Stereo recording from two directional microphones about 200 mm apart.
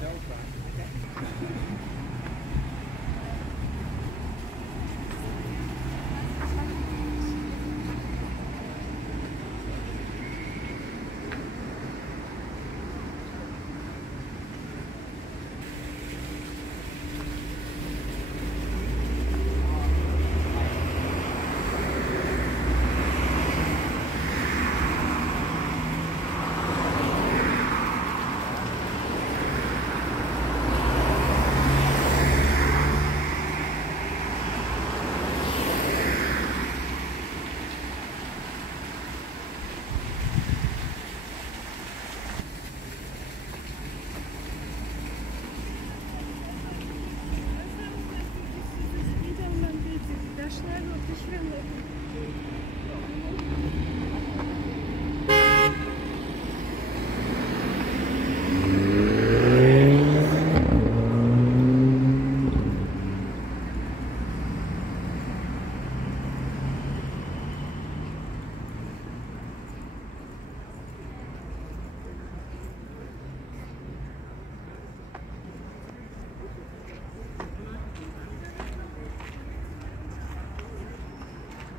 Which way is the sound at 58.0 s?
40° right (ahead or behind).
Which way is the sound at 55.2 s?
25° right (ahead or behind).